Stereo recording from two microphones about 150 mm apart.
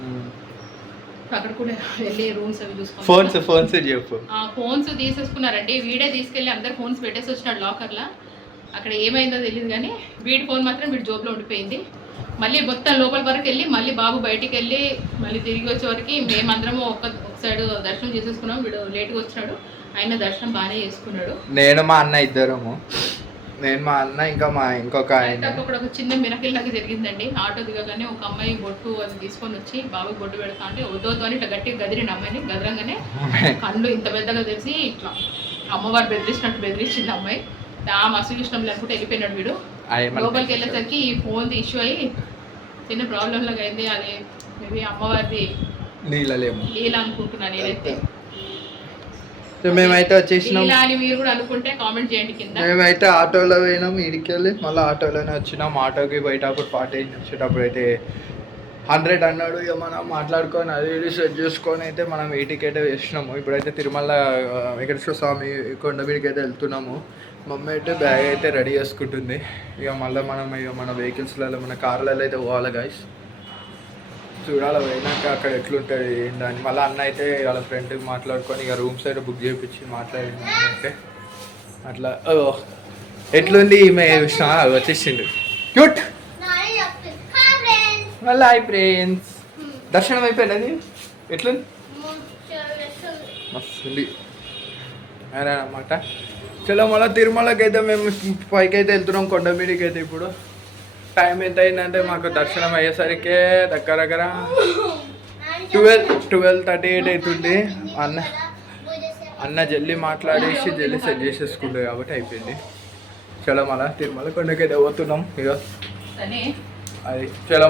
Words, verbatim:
అక్కడ కూడా వెళ్ళి రూమ్స్ అవి చూసుకోవాలి. ఫోన్స్ ఫోన్స్ చెప్పు. ఫోన్స్ తీసేసుకున్నారండి. వీడే తీసుకెళ్ళి అందరు ఫోన్స్ పెట్టేసి వచ్చినాడు లాకర్లో. అక్కడ ఏమైందో తెలియదు కానీ వీడి ఫోన్ మాత్రం వీడి జోబులో ఉండిపోయింది. మళ్ళీ మొత్తం లోపల వరకు వెళ్ళి మళ్ళీ బాబు బయటికి వెళ్ళి మళ్ళీ తిరిగి వచ్చేవరకు మేమందరము ఒక ఒక సైడ్ దర్శనం చేసేసుకున్నాం. వీడు లేట్గా వచ్చినాడు, ఆయన దర్శనం బాగానే చేసుకున్నాడు. నేను మా అన్న ఇద్దరము, నేను మా అన్న ఇంకా మా ఇంకొక ఆయన. అక్కడ ఒక చిన్న మిరకిల్ లాగా జరిగిందండి. ఆటో దిగగానే ఒక అమ్మాయి బొట్టు అది తీసుకొని వచ్చి బాబుకి బొట్టు పెడతా అంటే వద్దోతో అని ఇట్లా గట్టిగా గదిరిన అమ్మాయిని. గదరంగానే కళ్ళు ఇంత పెద్దగా తెలిసి ఇట్లా అమ్మవారు బెదిరించినట్టు బెదిరించింది అమ్మాయి. ఆ మస్తు ఇష్టం లేకుంటే వెళ్ళిపోయినాడు వీడు. లోపలికి వెళ్ళేసరికి ఈ ఫోన్ది ఇష్యూ అయ్యి చిన్న ప్రాబ్లం లాగా అయింది. అది మేబీ అమ్మవారిది లీల అనుకుంటున్నాను నేనైతే. మేమైతే వచ్చేసినాం అని మీరు కూడా అనుకుంటే కామెంట్ చేయండి కింద. మేమైతే ఆటోలో పోయినాం, ఇడికి వెళ్ళి మళ్ళీ ఆటోలోనే వచ్చినాం. ఆటోకి బయట అప్పుడు ఫార్టీ వచ్చేటప్పుడు అయితే హండ్రెడ్ అన్నాడు. ఇక మనం మాట్లాడుకొని అది ఇది సెట్ చేసుకొని అయితే మనం ఈ టికెట్ వేసినాము. ఇప్పుడైతే తిరుమల వెంకటేశ్వర స్వామి కొండమీడికి అయితే వెళ్తున్నాము. మమ్మీ అయితే బ్యాగ్ అయితే రెడీ చేసుకుంటుంది. ఇక మళ్ళీ మనం ఇక మన వెహికల్స్లలో మన కార్లలో అయితే పోవాలి గైస్. చూడాలి పోయినాక అక్కడ ఎట్లుంటుంది ఏంటని. మళ్ళీ అన్న అయితే వాళ్ళ ఫ్రెండ్కి మాట్లాడుకొని ఇక రూమ్స్ అయితే బుక్ చేయించి మాట్లాడింది అంటే అట్లా. ఎట్లుంది ఈమె వచ్చేసిండు క్యూట్. మళ్ళీ హాయ్ ఫ్రెండ్స్, దర్శనం అయిపోయినది ఎట్లుంది? మస్తుంది అదే అన్నమాట. చలో మళ్ళీ తిరుమలకి అయితే మేము పైకి అయితే వెళ్తున్నాం, కొండమీడికి అయితే. ఇప్పుడు టైం ఎంత అయిందంటే మాకు దర్శనం అయ్యేసరికి దగ్గర దగ్గర ట్వెల్వ్ ట్వెల్వ్ థర్టీ ఎయిట్ అవుతుంది. అన్న అన్న జల్దీ మాట్లాడేసి జల్దీ సెట్ చేసేసుకుంటుంది కాబట్టి అయిపోయింది. చలో మళ్ళీ తిరుమల కొండకైతే పోతున్నాం ఇక అది. చలో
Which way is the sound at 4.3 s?
5° right (ahead or behind).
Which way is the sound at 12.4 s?
10° right (ahead or behind).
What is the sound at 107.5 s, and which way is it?
Speech, 20° left (ahead or behind).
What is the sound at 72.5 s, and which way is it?
A man's voice, 30° left (ahead or behind).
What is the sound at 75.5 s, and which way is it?
A man's voice, 10° left (ahead or behind).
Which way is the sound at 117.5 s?
15° left (ahead or behind).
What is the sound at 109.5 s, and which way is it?
A man's voice, 15° left (ahead or behind).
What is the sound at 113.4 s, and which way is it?
A man's voice, 20° left (ahead or behind).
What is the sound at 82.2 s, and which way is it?
A man's voice, 10° left (ahead or behind).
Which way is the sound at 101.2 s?
5° left (ahead or behind).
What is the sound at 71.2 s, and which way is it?
A man's voice, 15° left (ahead or behind).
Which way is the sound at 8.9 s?
10° right (ahead or behind).